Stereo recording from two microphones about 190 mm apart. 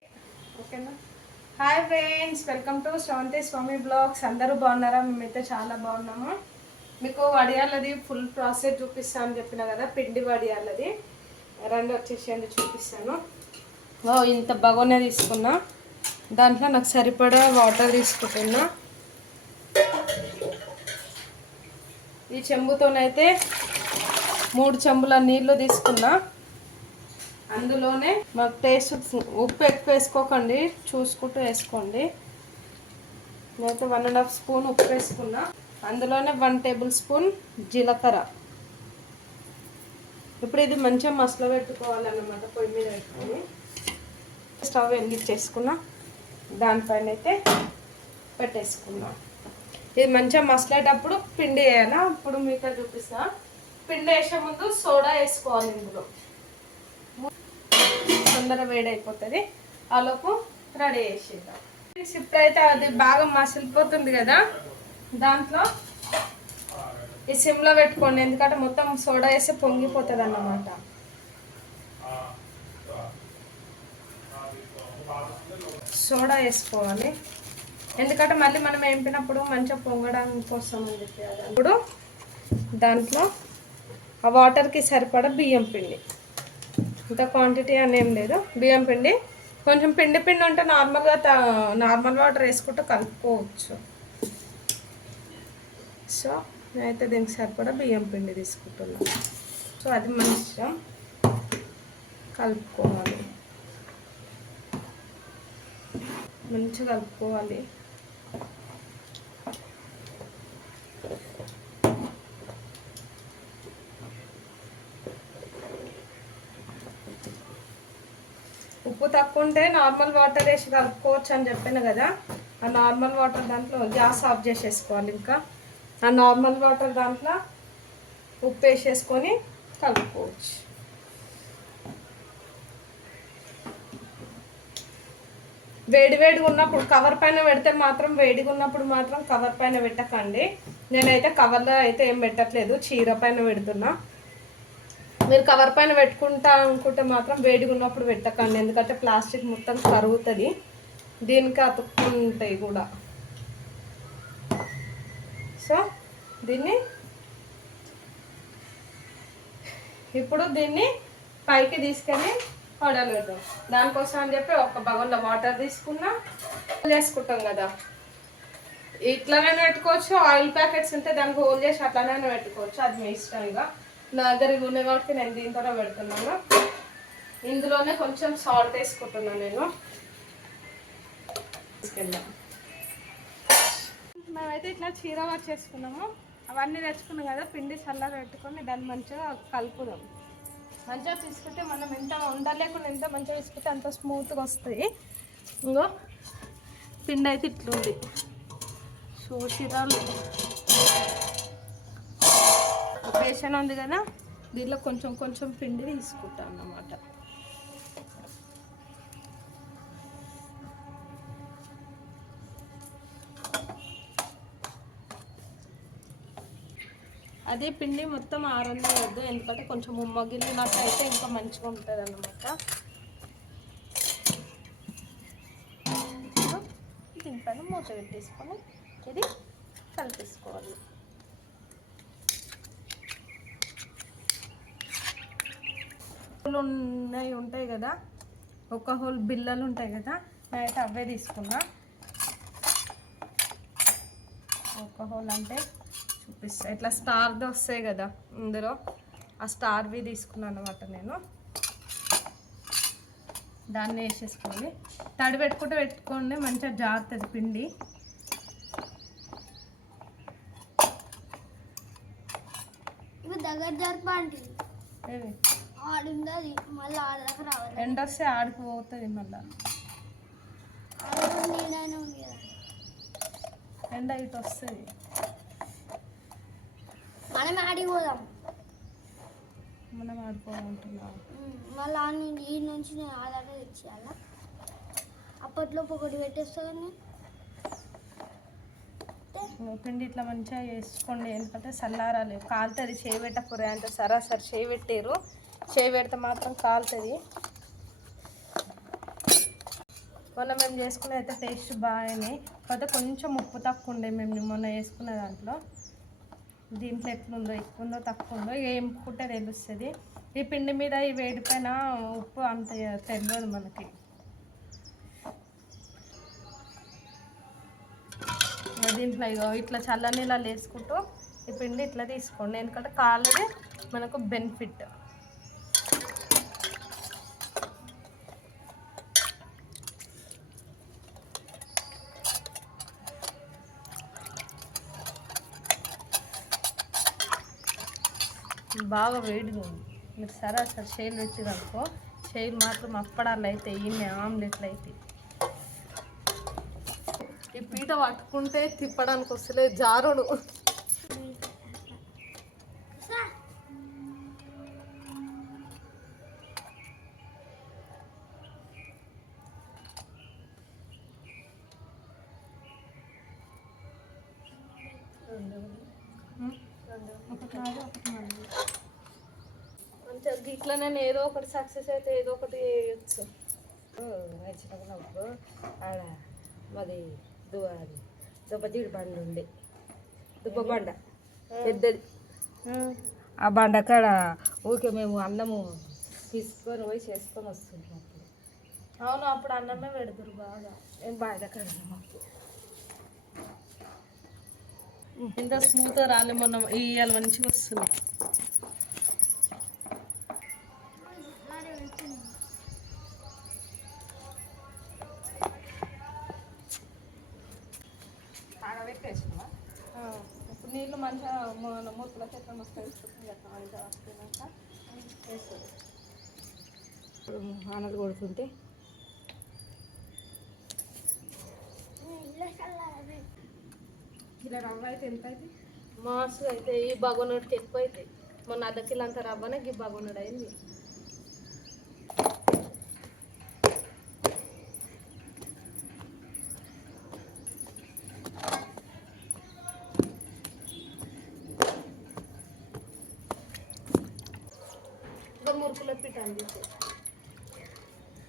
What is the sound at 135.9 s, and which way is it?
A woman's voice, 40° left (ahead or behind).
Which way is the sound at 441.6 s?
15° right (ahead or behind).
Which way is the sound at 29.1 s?
30° left (ahead or behind).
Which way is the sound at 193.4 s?
20° right (ahead or behind).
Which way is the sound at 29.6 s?
35° left (ahead or behind).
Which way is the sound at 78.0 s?
50° left (ahead or behind).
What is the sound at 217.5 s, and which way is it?
Speech, 30° left (ahead or behind).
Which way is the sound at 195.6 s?
10° left (ahead or behind).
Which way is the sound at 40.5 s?
35° left (ahead or behind).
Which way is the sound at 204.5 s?
30° left (ahead or behind).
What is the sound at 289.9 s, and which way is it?
A woman's voice, 5° left (ahead or behind).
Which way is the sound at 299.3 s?
20° right (ahead or behind).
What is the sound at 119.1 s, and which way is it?
A woman's voice, 50° left (ahead or behind).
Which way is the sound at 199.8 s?
40° left (ahead or behind).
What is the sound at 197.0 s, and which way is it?
Cutlery, 5° left (ahead or behind).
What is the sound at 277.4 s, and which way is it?
A child's voice, 20° right (ahead or behind).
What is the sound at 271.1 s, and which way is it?
Sewing machine, 10° right (ahead or behind).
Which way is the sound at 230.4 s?
Centre (ahead or behind).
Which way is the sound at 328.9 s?
10° left (ahead or behind).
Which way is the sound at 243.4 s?
5° left (ahead or behind).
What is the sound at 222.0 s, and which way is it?
Speech, 5° left (ahead or behind).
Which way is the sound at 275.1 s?
Centre (ahead or behind).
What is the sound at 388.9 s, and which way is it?
A woman's voice, 15° right (ahead or behind).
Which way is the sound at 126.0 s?
45° left (ahead or behind).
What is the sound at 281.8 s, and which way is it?
A child's voice, 20° right (ahead or behind).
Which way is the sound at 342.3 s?
5° left (ahead or behind).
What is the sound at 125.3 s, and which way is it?
Speech, 60° left (ahead or behind).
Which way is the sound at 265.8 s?
20° right (ahead or behind).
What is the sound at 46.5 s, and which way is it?
Dishes, 20° left (ahead or behind).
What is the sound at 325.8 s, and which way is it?
Water, 5° left (ahead or behind).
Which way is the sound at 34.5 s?
40° left (ahead or behind).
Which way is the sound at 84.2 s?
35° left (ahead or behind).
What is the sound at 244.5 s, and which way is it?
Cutlery, 5° left (ahead or behind).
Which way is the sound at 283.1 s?
20° right (ahead or behind).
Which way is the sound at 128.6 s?
45° left (ahead or behind).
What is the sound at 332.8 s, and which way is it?
Tick-tock, 20° right (ahead or behind).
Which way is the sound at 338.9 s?
10° left (ahead or behind).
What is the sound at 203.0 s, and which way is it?
Speech, 15° right (ahead or behind).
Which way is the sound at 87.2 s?
40° left (ahead or behind).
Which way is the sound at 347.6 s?
10° left (ahead or behind).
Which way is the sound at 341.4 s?
10° right (ahead or behind).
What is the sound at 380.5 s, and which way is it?
Speech, 10° left (ahead or behind).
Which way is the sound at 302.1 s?
15° right (ahead or behind).